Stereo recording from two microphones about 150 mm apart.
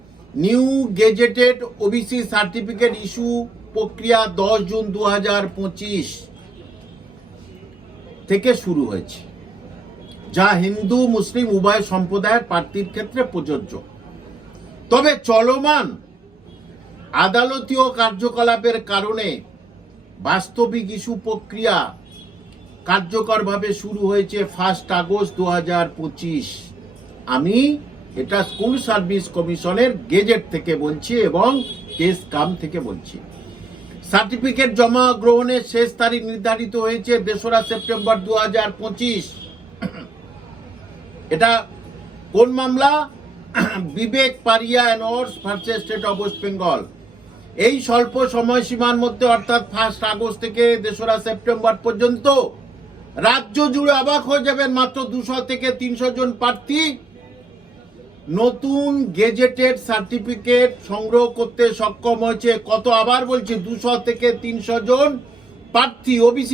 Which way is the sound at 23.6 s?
30° left (ahead or behind).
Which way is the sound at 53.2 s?
5° right (ahead or behind).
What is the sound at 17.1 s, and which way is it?
A man's voice, centre (ahead or behind).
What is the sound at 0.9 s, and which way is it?
A man's voice, centre (ahead or behind).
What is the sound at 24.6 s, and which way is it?
Speech, 5° right (ahead or behind).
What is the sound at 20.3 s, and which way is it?
A man's voice, 30° left (ahead or behind).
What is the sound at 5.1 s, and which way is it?
A man's voice, 30° left (ahead or behind).